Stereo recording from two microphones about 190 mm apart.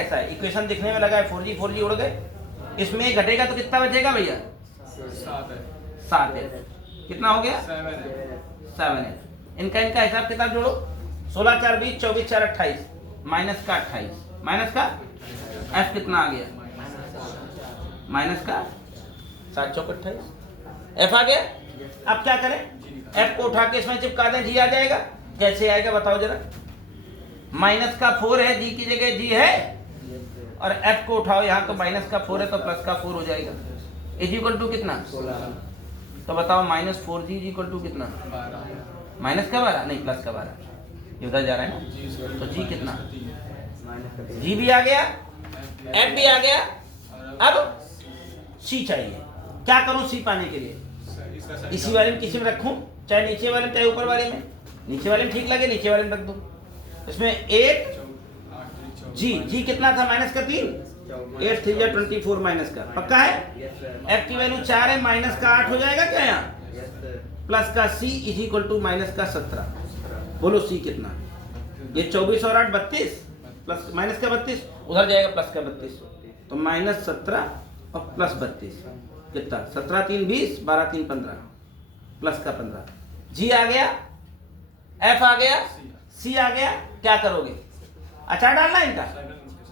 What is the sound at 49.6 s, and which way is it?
Speech, 15° right (ahead or behind).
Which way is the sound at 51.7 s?
20° right (ahead or behind).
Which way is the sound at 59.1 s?
25° right (ahead or behind).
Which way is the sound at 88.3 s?
20° right (ahead or behind).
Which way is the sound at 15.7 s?
10° right (ahead or behind).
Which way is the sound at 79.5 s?
20° right (ahead or behind).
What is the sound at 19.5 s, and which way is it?
A man's voice, 25° right (ahead or behind).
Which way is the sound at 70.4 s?
20° right (ahead or behind).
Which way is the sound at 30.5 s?
15° right (ahead or behind).